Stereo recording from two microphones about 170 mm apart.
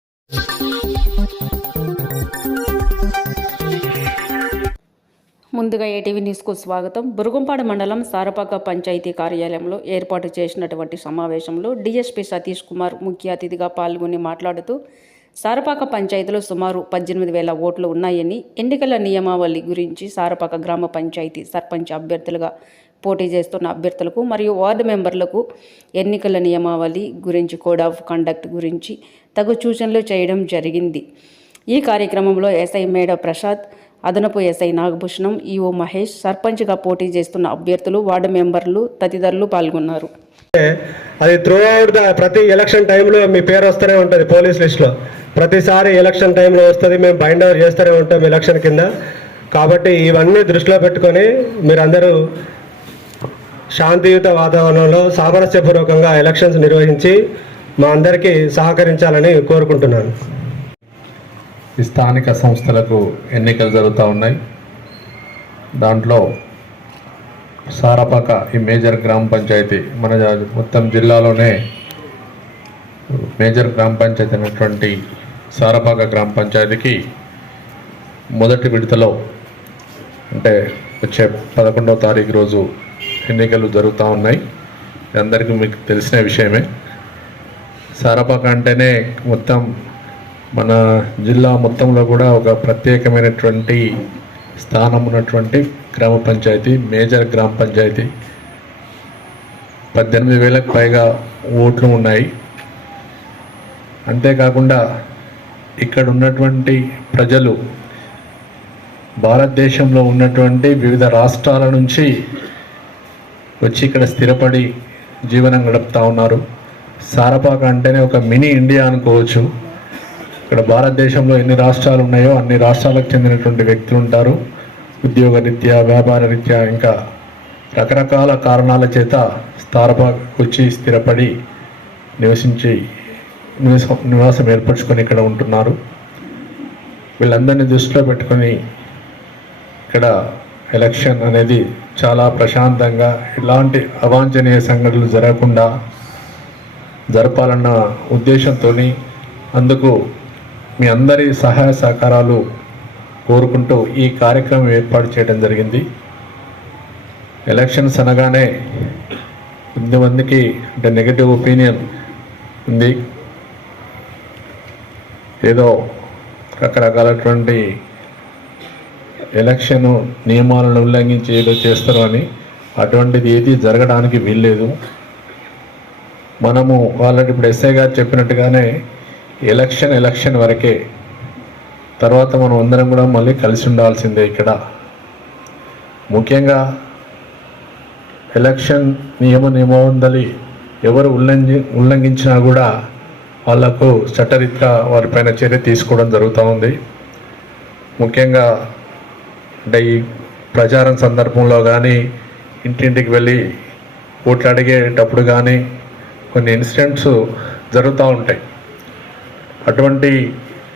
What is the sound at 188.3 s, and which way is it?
A man's voice, 45° left (ahead or behind).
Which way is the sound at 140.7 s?
35° left (ahead or behind).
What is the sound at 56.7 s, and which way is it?
Speech, 90° left.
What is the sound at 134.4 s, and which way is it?
A man's voice, 50° left (ahead or behind).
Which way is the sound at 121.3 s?
55° left (ahead or behind).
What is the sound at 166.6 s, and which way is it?
A man's voice, 35° left (ahead or behind).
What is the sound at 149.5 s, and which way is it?
A man's voice, 35° left (ahead or behind).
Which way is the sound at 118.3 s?
60° left (ahead or behind).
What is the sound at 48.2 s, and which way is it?
A man's voice, 80° left.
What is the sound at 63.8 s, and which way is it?
A man's voice, 65° left (ahead or behind).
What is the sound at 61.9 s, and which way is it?
A man's voice, 55° left (ahead or behind).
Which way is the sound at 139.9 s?
40° left (ahead or behind).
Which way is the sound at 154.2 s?
40° left (ahead or behind).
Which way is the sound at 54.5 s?
50° left (ahead or behind).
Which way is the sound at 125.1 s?
60° left (ahead or behind).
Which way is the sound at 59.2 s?
70° left (ahead or behind).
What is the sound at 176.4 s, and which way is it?
A man's voice, 35° left (ahead or behind).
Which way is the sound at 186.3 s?
45° left (ahead or behind).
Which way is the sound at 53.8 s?
70° left (ahead or behind).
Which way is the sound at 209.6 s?
55° left (ahead or behind).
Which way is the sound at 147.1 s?
45° left (ahead or behind).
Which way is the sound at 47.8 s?
45° left (ahead or behind).